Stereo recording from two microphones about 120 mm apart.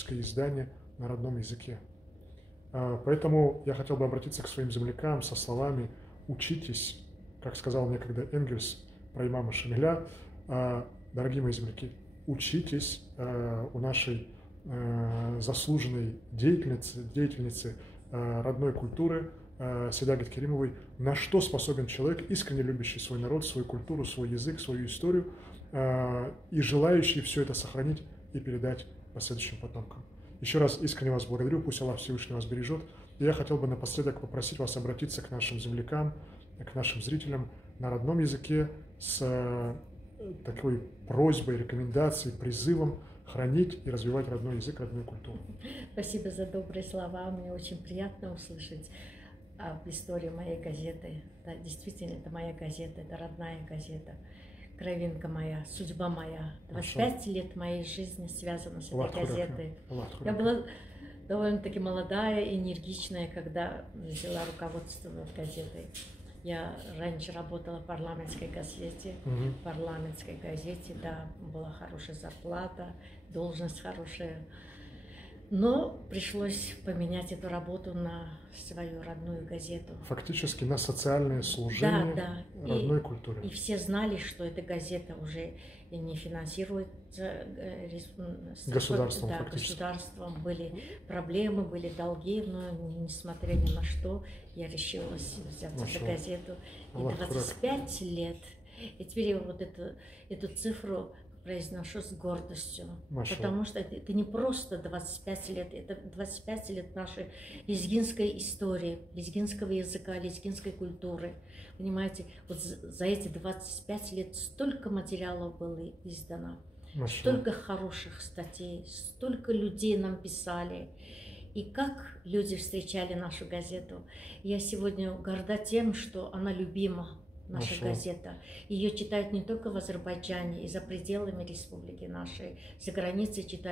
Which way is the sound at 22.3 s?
15° left (ahead or behind).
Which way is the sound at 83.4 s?
10° right (ahead or behind).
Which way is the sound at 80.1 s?
20° left (ahead or behind).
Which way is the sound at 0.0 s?
15° left (ahead or behind).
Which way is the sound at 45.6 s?
15° right (ahead or behind).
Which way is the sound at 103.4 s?
10° right (ahead or behind).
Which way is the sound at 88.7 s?
5° left (ahead or behind).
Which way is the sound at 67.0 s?
5° right (ahead or behind).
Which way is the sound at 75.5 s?
10° right (ahead or behind).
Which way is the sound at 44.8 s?
25° left (ahead or behind).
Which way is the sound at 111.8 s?
10° right (ahead or behind).